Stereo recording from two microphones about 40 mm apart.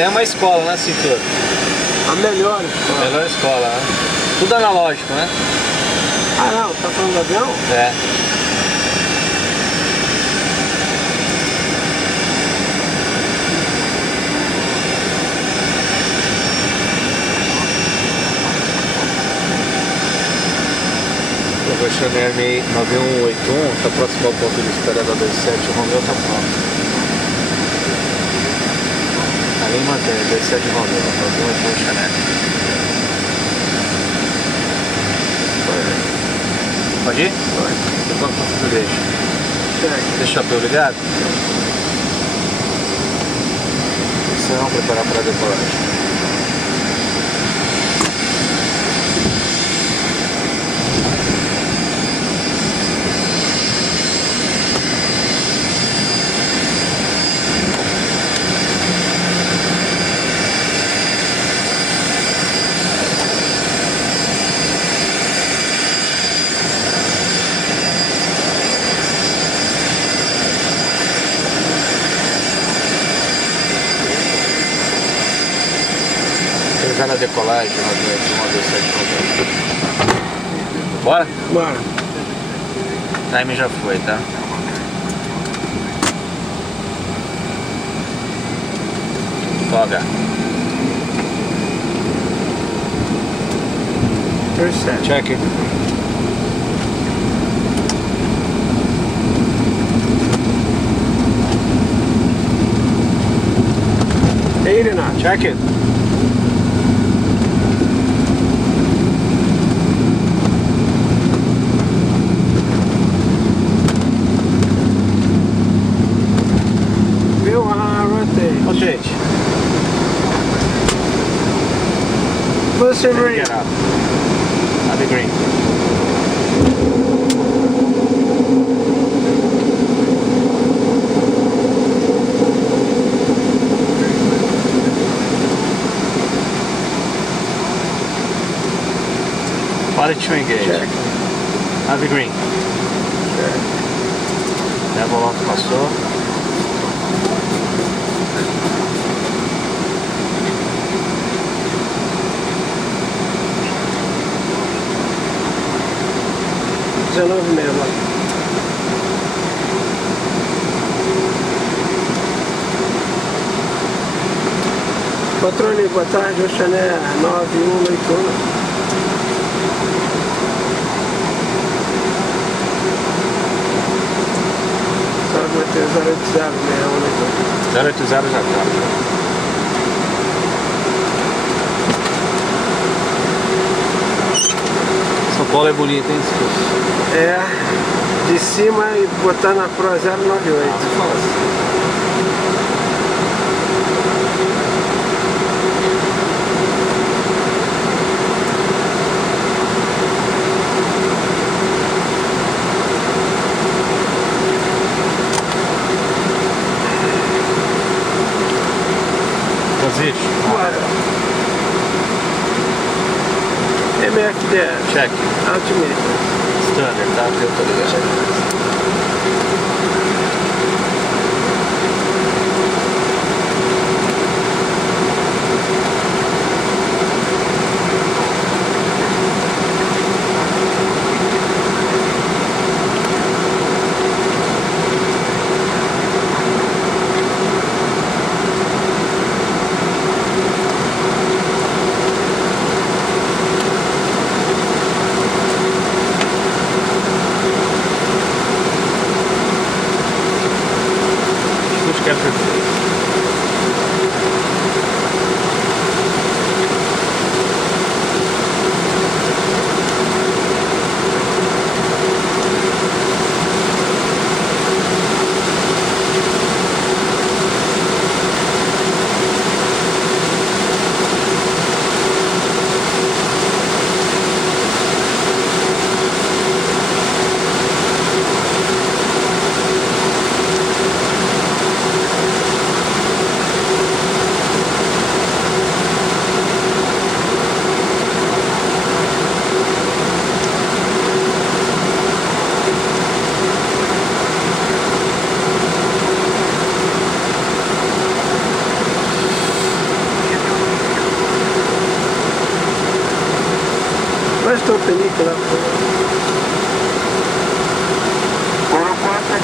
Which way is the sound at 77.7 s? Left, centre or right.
Right.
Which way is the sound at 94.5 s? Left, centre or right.
Centre.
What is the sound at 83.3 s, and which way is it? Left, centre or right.
Speech, centre.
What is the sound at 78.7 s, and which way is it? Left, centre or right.
Train, right.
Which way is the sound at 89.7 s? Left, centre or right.
Centre.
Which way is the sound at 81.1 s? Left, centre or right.
Centre.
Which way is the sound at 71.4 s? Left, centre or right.
Right.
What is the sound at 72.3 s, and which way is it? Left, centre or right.
Vehicle, centre.